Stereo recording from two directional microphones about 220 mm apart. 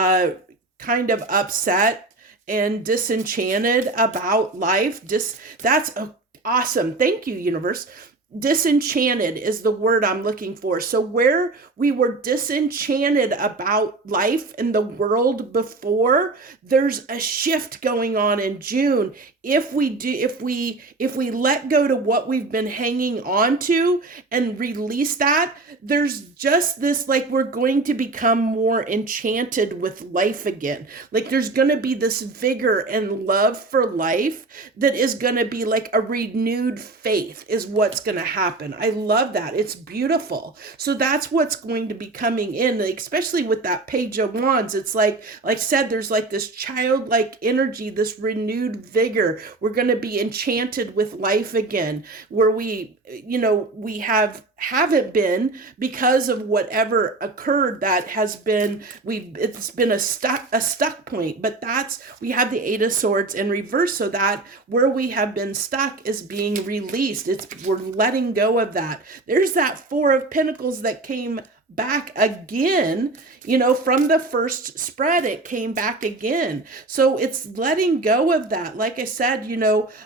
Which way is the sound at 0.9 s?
40° right (ahead or behind).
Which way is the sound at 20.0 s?
40° right (ahead or behind).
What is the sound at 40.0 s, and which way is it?
Speech, 45° right (ahead or behind).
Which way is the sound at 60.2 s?
40° right (ahead or behind).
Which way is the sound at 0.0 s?
40° right (ahead or behind).